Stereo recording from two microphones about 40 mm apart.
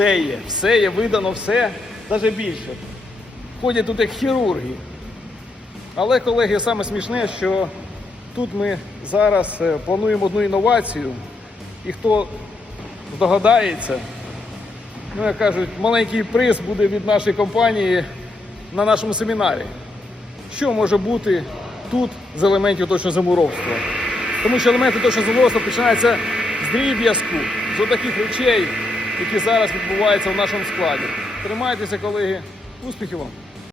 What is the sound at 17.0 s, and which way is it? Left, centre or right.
A man's voice, right.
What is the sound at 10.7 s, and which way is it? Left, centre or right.
A man's voice, right.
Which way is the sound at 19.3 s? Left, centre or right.
Centre.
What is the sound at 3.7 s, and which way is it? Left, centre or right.
A man's voice, centre.